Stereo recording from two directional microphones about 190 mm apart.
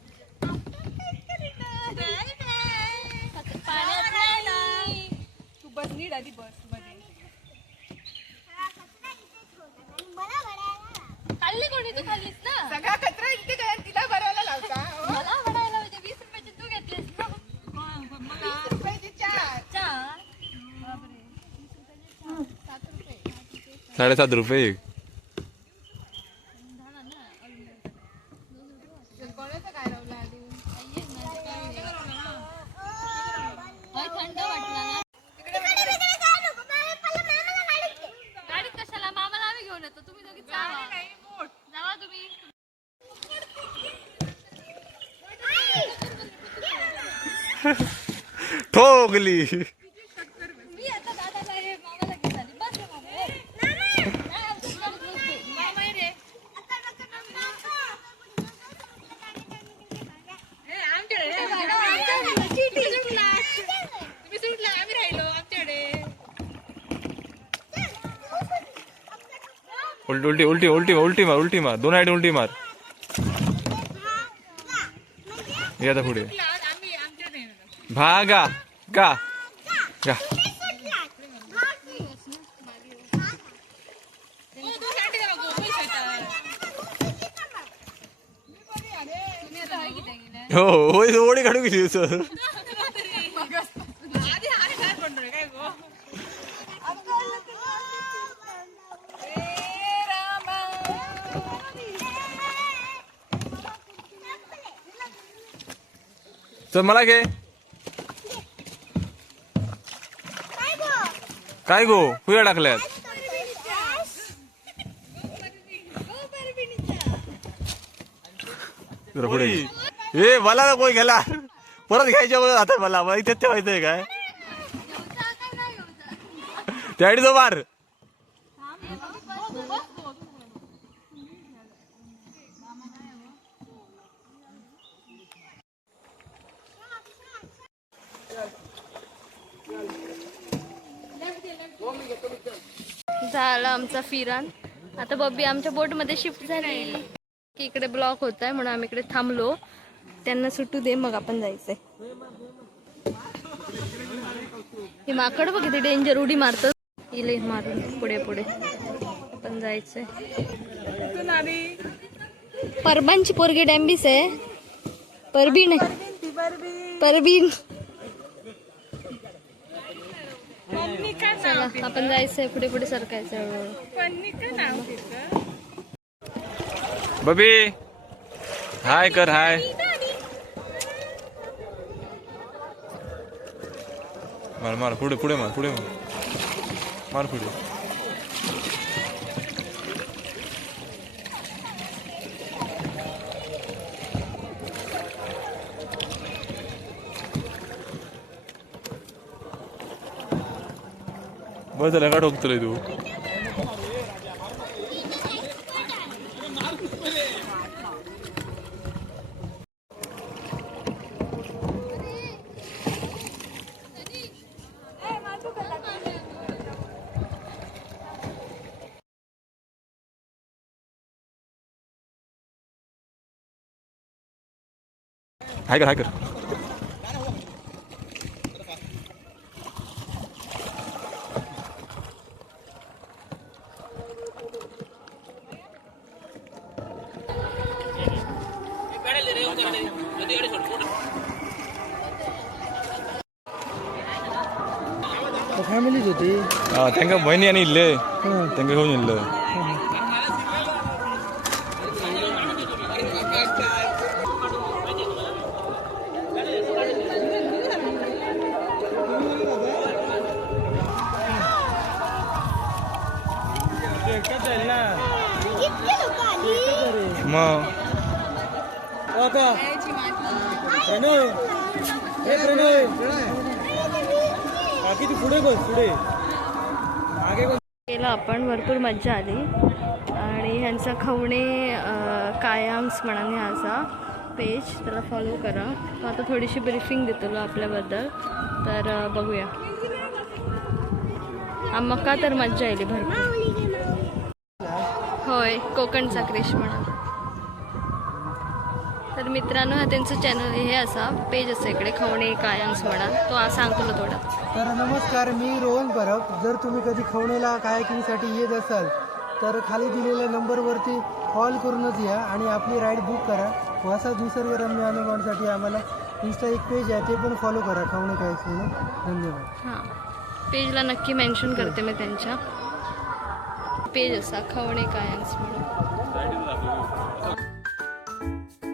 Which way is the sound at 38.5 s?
5° left (ahead or behind).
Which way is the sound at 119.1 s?
10° left (ahead or behind).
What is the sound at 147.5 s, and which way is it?
Speech, 15° left (ahead or behind).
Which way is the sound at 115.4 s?
60° left (ahead or behind).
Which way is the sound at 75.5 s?
Centre (ahead or behind).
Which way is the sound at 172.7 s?
15° left (ahead or behind).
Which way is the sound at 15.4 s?
20° left (ahead or behind).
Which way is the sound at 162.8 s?
40° left (ahead or behind).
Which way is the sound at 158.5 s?
30° left (ahead or behind).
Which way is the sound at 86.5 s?
40° left (ahead or behind).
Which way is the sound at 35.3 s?
15° left (ahead or behind).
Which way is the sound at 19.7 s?
10° left (ahead or behind).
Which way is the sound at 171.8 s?
25° left (ahead or behind).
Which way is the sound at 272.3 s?
55° right (ahead or behind).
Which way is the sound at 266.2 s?
30° left (ahead or behind).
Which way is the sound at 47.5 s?
15° left (ahead or behind).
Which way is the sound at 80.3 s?
Centre (ahead or behind).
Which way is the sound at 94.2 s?
45° left (ahead or behind).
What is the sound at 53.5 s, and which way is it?
Run, 10° right (ahead or behind).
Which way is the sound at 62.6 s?
50° left (ahead or behind).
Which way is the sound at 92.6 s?
45° left (ahead or behind).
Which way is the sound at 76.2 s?
60° left (ahead or behind).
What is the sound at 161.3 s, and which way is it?
A woman's voice, 50° right (ahead or behind).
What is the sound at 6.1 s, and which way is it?
Speech, 5° left (ahead or behind).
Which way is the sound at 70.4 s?
5° left (ahead or behind).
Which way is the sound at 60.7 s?
50° left (ahead or behind).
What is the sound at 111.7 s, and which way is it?
Speech, 15° left (ahead or behind).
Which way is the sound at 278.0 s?
10° left (ahead or behind).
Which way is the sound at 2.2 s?
40° left (ahead or behind).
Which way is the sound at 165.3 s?
45° left (ahead or behind).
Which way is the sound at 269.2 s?
50° right (ahead or behind).